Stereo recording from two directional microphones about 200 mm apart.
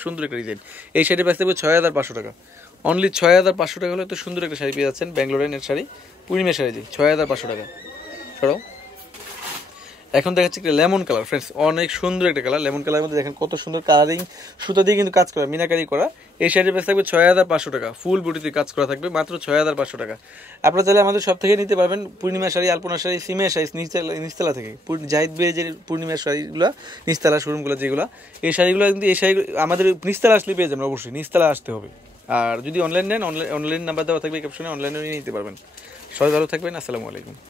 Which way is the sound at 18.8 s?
5° right (ahead or behind).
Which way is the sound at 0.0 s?
5° right (ahead or behind).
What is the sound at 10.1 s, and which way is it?
Speech, centre (ahead or behind).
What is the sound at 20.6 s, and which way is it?
Speech, 15° right (ahead or behind).